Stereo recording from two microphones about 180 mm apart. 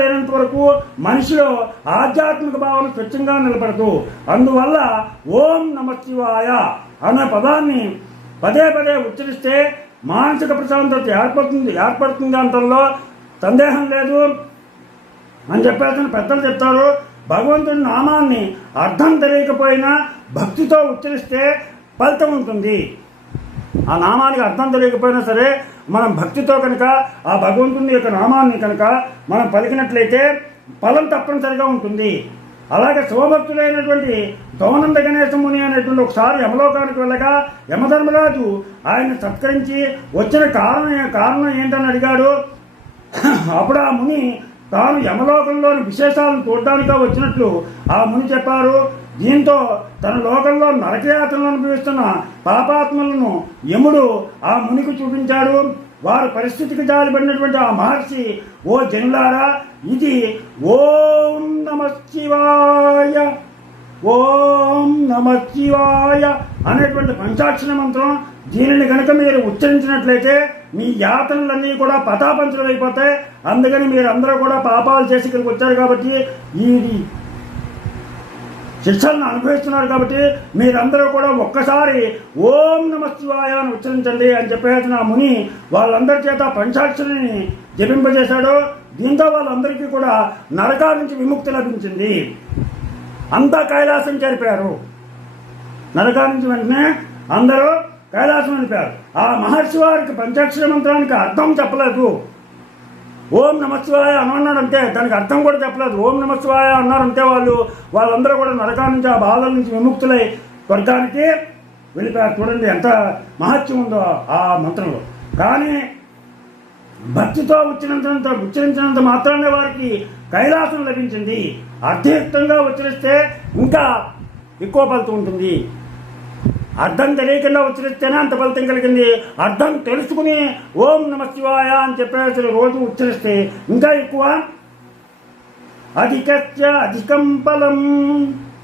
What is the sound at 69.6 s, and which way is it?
A man's voice, 20° right (ahead or behind).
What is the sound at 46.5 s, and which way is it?
A man's voice, 20° right (ahead or behind).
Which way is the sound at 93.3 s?
20° right (ahead or behind).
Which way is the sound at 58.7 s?
20° right (ahead or behind).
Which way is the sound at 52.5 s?
20° right (ahead or behind).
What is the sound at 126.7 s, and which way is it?
A man's voice, 15° right (ahead or behind).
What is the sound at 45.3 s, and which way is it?
A man's voice, 20° right (ahead or behind).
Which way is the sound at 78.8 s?
20° right (ahead or behind).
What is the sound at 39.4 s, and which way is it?
A man's voice, 20° right (ahead or behind).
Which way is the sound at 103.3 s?
15° right (ahead or behind).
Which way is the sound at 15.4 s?
20° right (ahead or behind).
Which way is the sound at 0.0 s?
20° right (ahead or behind).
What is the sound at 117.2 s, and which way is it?
A man's voice, 20° right (ahead or behind).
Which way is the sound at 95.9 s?
15° right (ahead or behind).